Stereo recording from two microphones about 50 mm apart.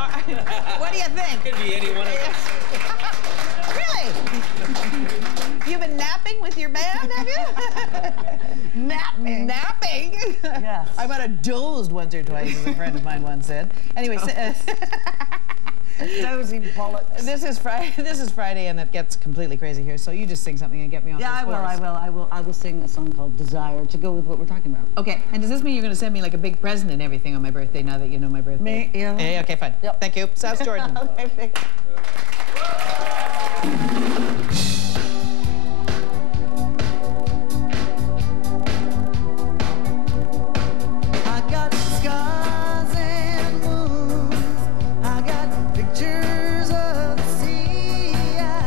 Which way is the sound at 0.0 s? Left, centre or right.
Right.